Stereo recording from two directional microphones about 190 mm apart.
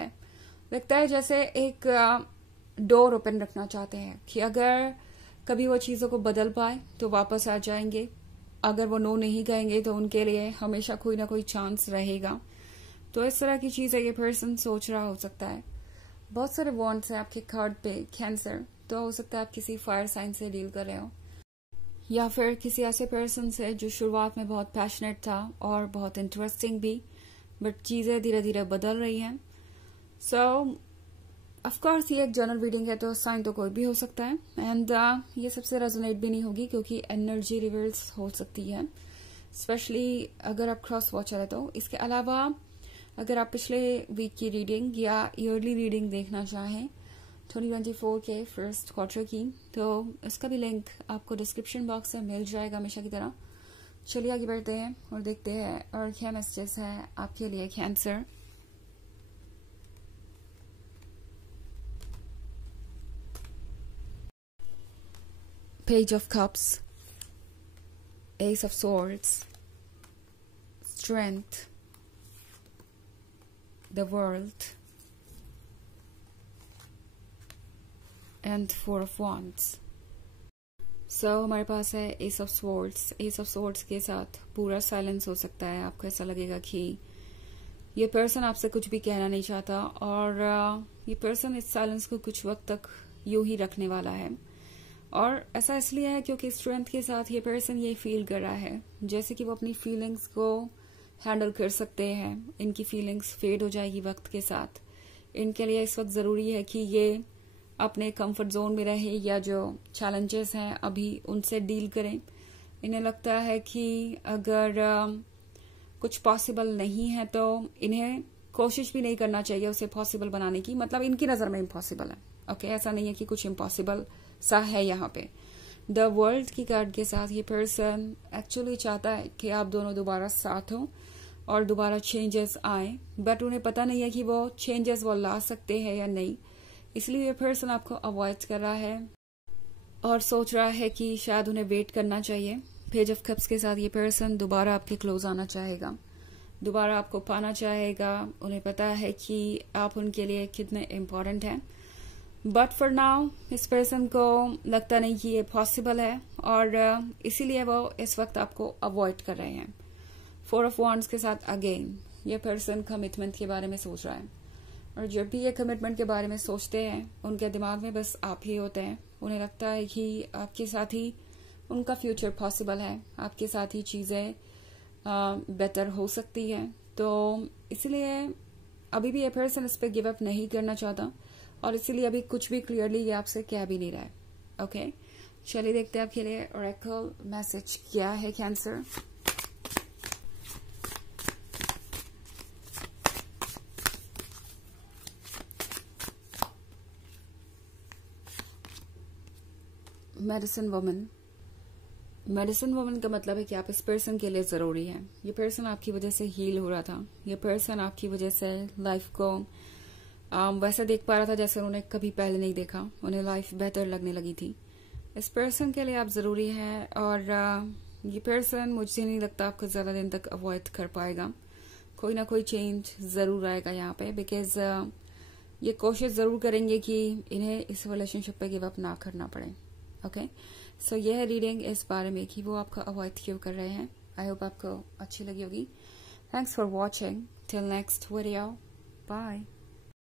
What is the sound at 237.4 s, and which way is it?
Speech, 35° right (ahead or behind).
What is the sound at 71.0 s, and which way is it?
A woman's voice, 50° right (ahead or behind).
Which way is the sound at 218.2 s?
35° right (ahead or behind).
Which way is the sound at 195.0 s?
5° right (ahead or behind).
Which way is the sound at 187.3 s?
20° right (ahead or behind).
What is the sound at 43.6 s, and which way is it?
A woman's voice, 30° right (ahead or behind).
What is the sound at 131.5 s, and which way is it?
Speech, 30° right (ahead or behind).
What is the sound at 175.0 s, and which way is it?
A woman's voice, 25° right (ahead or behind).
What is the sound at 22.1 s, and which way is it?
A woman's voice, 30° right (ahead or behind).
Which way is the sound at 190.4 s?
Centre (ahead or behind).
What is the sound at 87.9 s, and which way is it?
Speech, 35° right (ahead or behind).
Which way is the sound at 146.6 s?
35° right (ahead or behind).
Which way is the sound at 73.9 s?
45° right (ahead or behind).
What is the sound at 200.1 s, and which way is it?
A woman's voice, 20° right (ahead or behind).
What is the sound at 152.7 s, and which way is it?
A woman's voice, 35° right (ahead or behind).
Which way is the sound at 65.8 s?
50° right (ahead or behind).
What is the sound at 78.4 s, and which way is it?
A woman's voice, 40° right (ahead or behind).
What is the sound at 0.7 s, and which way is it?
A woman's voice, 25° right (ahead or behind).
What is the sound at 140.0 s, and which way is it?
Speech, 35° right (ahead or behind).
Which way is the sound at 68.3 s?
45° right (ahead or behind).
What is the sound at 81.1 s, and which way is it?
A woman's voice, 35° right (ahead or behind).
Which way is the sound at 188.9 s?
Centre (ahead or behind).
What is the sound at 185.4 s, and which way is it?
Speech, 45° right (ahead or behind).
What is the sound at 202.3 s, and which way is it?
Speech, 30° right (ahead or behind).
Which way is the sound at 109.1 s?
20° right (ahead or behind).